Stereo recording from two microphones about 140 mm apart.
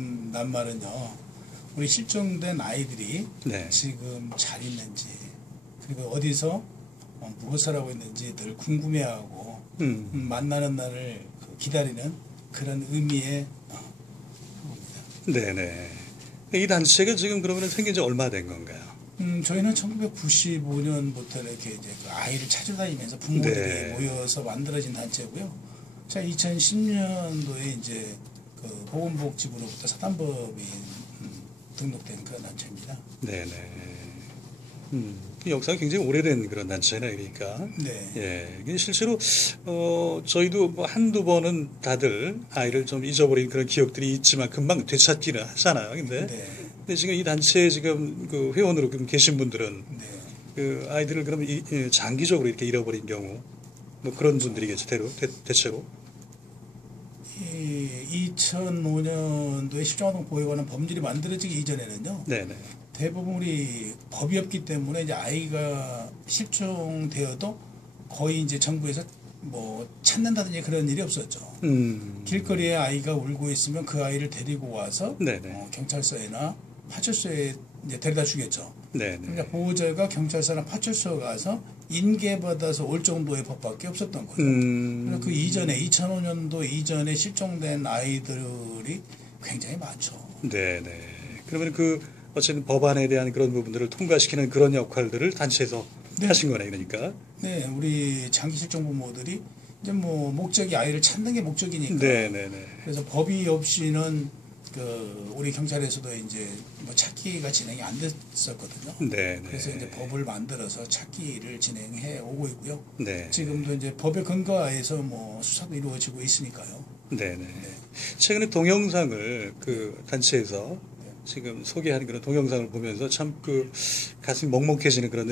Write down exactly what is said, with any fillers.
난 말은요, 우리 실종된 아이들이 네. 지금 잘 있는지, 그리고 어디서 어, 무엇을 하고 있는지 늘 궁금해하고 음. 음, 만나는 날을 기다리는 그런 의미의 어, 겁니다. 네네. 이 단체가 지금 그러면 생긴 지 얼마 된 건가요? 음, 저희는 천구백구십오 년부터 이렇게 이제 그 아이를 찾아다니면서 부모들이 네. 모여서 만들어진 단체고요. 자, 이천십 년도에 이제 그 보건복지부로부터 사단법이 음, 등록된 그런 단체입니다. 네네. 음, 역사가 굉장히 오래된 그런 단체네, 그러니까. 네. 예. 실제로, 어, 저희도 뭐 한두 번은 다들 아이를 좀 잊어버린 그런 기억들이 있지만 금방 되찾기는 하잖아요. 근데, 네. 근데 지금 이 단체에 지금 그 회원으로 계신 분들은 네. 그 아이들을 그러면 이, 장기적으로 이렇게 잃어버린 경우 뭐 그런 분들이겠죠, 대로, 대, 대체로. 이 이천오 년도에 십자가동 보호에 관한 법률이 만들어지기 이전에는요. 네네. 대부분 우리 법이 없기 때문에 이제 아이가 실종되어도 거의 이제 정부에서 뭐 찾는다든지 그런 일이 없었죠. 음. 길거리에 아이가 울고 있으면 그 아이를 데리고 와서 어, 경찰서에나 파출소에 이제 데려다 주겠죠. 네네. 그러니까 보호자가 경찰서나 파출소 가서 인계받아서 올 정도의 법밖에 없었던 거죠. 음. 그 이전에 이천오 년도 이전에 실종된 아이들이 굉장히 많죠. 네네. 그러면 그 어쨌든 법안에 대한 그런 부분들을 통과시키는 그런 역할들을 단체에서 네. 하신 거네, 그러니까. 네, 우리 장기 실종 부모들이 이제 뭐 목적이 아이를 찾는 게 목적이니까. 네, 네, 네. 그래서 법이 없이는 그 우리 경찰에서도 이제 뭐 찾기가 진행이 안 됐었거든요. 네, 네. 그래서 이제 법을 만들어서 찾기를 진행해 오고 있고요. 네. 지금도 이제 법의 근거하에서 뭐 수사도 이루어지고 있으니까요. 네, 네. 최근에 동영상을 그 단체에서 지금 소개하는 그런 동영상을 보면서 참 그 가슴이 먹먹해지는 그런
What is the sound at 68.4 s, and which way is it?
A man's voice, 70° right (ahead or behind).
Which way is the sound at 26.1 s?
85° right.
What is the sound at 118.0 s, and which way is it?
A man's voice, 15° right (ahead or behind).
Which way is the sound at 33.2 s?
10° right (ahead or behind).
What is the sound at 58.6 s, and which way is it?
A man's voice, 10° right (ahead or behind).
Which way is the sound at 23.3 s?
15° right (ahead or behind).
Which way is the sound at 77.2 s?
10° right (ahead or behind).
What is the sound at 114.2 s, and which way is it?
A man's voice, 30° right (ahead or behind).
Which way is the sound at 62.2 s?
15° right (ahead or behind).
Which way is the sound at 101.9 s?
10° right (ahead or behind).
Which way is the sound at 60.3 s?
10° right (ahead or behind).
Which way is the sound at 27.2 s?
10° right (ahead or behind).